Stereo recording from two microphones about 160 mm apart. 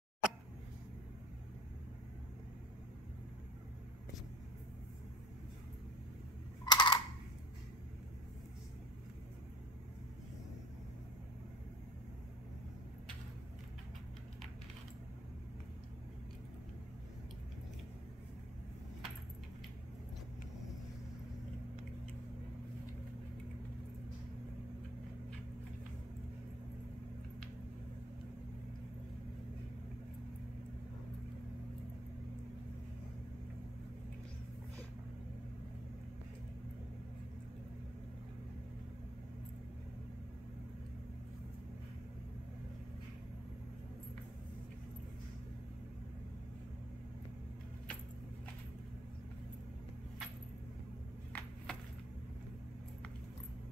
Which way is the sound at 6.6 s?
25° left (ahead or behind).